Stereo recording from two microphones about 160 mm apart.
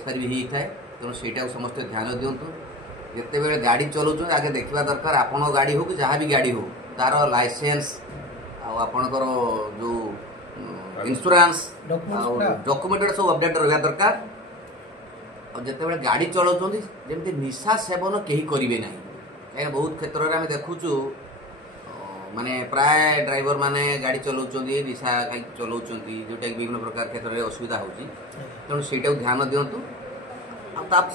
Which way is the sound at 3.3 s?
25° right (ahead or behind).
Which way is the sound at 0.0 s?
30° right (ahead or behind).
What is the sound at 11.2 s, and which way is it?
A man's voice, 30° right (ahead or behind).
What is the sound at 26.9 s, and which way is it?
Speech, 25° right (ahead or behind).